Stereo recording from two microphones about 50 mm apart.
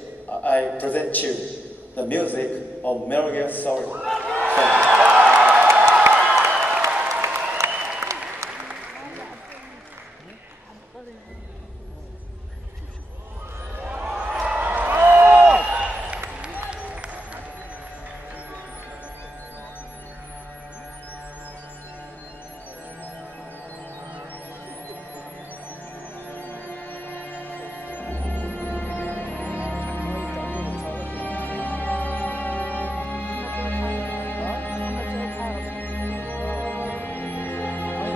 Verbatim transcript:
I present you the music of Metal Gear Solid.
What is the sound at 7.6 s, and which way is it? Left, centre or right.
Applause, right.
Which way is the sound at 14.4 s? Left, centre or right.
Right.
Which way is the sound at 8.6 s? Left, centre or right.
Right.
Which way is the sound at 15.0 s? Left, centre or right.
Right.